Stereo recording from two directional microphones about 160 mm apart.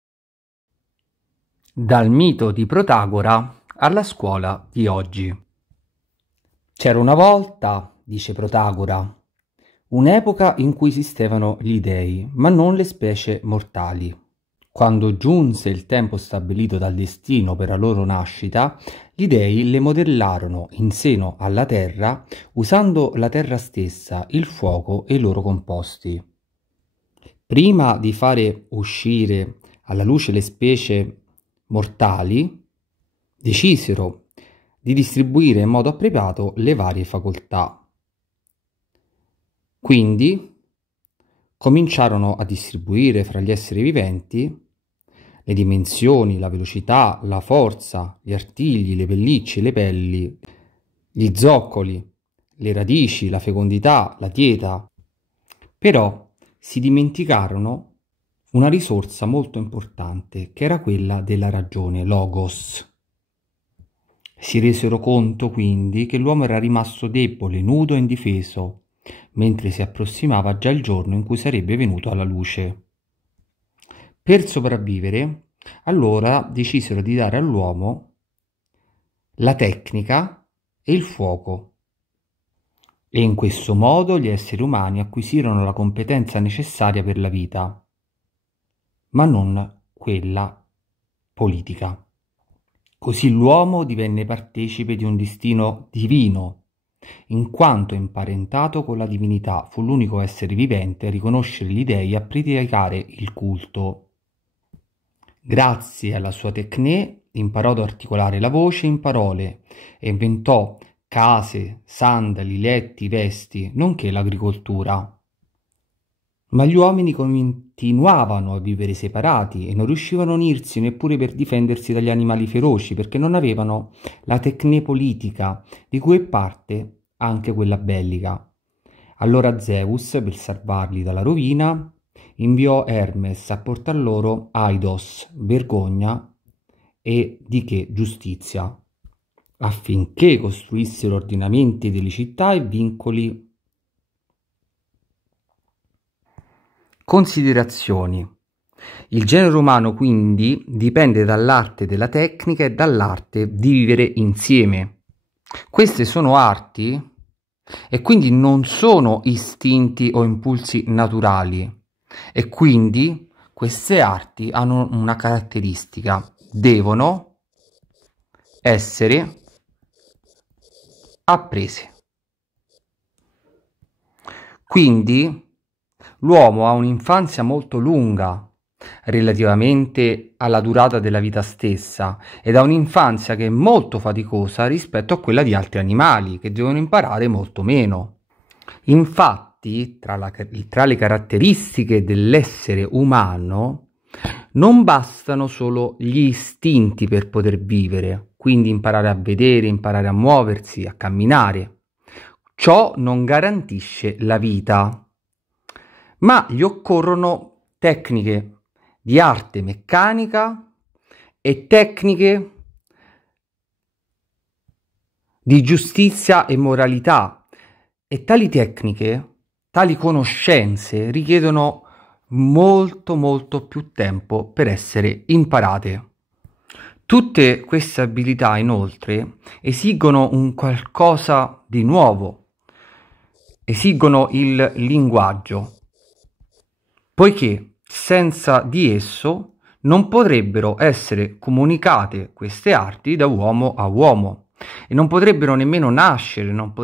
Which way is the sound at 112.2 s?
50° left (ahead or behind).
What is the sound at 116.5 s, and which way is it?
Speech, 50° left (ahead or behind).